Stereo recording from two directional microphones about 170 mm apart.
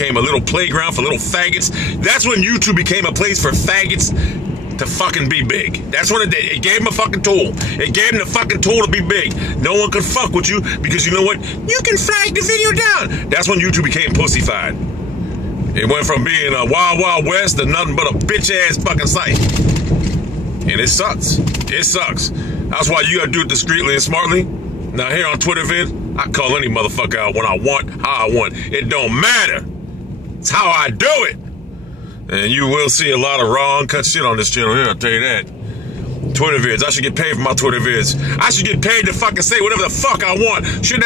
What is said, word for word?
became a little playground for little faggots. That's when YouTube became a place for faggots to fucking be big. That's what it did. It gave them a fucking tool. It gave them the fucking tool to be big. No one could fuck with you because you know what? You can flag the video down. That's when YouTube became pussified. It went from being a wild, wild west to nothing but a bitch-ass fucking site. And it sucks. It sucks. That's why you gotta do it discreetly and smartly. Now here on Twitter vid, I call any motherfucker out when I want, how I want. It don't matter. It's how I do it. And you will see a lot of raw uncut shit on this channel here, I'll tell you that. Twitter vids. I should get paid for my Twitter vids. I should get paid to fucking say whatever the fuck I want. Shouldn't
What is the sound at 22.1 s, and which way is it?
Speech, 15° right (ahead or behind).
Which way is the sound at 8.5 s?
10° right (ahead or behind).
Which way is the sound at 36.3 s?
5° right (ahead or behind).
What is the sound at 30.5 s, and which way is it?
Speech, 10° right (ahead or behind).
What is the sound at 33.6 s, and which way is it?
Speech, 20° right (ahead or behind).